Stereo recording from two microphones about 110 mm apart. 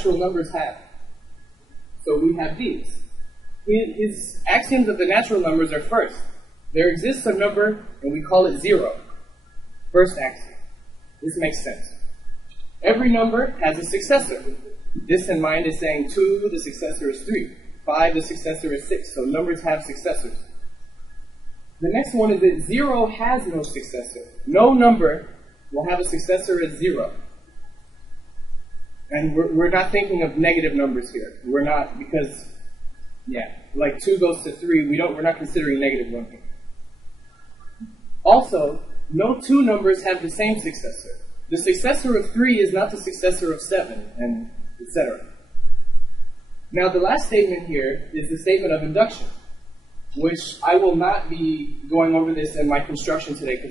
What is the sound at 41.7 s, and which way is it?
A man's voice, 5° left (ahead or behind).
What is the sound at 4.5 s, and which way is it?
A man's voice, 5° left (ahead or behind).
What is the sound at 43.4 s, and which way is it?
A man's voice, centre (ahead or behind).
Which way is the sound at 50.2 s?
Centre (ahead or behind).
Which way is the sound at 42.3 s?
15° left (ahead or behind).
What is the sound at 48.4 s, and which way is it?
A man's voice, 15° left (ahead or behind).